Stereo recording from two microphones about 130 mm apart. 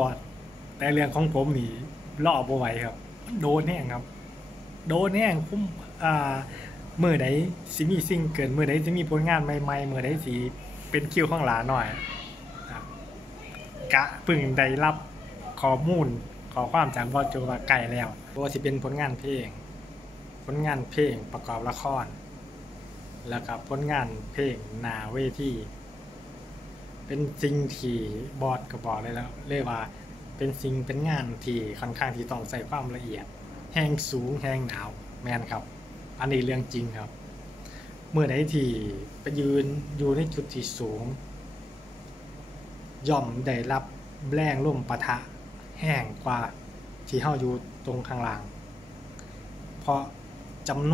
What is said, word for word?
แต่เรื่องของผมนี่ล่อบ่ไหวครับโดนแห้งครับโดนแห้งคุ้มอ่าเมื่อใดสิมีซิงเกิลเมื่อใดจะมีผลงานใหม่ๆเมื่อใดสิเป็นคิวข้างหลาหน่อยกะพึ่งได้รับข้อมูลขอความจากบอสโจว่าไกลแล้วว่าสิเป็นผลงานเพลงผลงานเพลงประกอบละครแล้วก็ผลงานเพลงหน้าเวทีเป็นสิ่งที่บอสก็บอกเลยแล้วเลยว่าเป็นสิ่งเป็นงานที่ค่อนข้างที่ต้องใส่ความละเอียดแห้งสูงแห้งหนาวแม่นครับอันนี้เรื่องจริงครับเมื่อใดที่ไปยืนอยู่ในจุดที่สูงย่อมได้รับแรงลมปะทะแห้งกว่าที่เฮาอยู่ตรงข้างล่างเพราะจำนวน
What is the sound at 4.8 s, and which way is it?
Speech, 5° right (ahead or behind).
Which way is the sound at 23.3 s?
Centre (ahead or behind).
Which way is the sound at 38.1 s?
5° right (ahead or behind).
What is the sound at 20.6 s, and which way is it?
Speech, centre (ahead or behind).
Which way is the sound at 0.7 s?
10° right (ahead or behind).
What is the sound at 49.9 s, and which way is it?
Speech, 5° right (ahead or behind).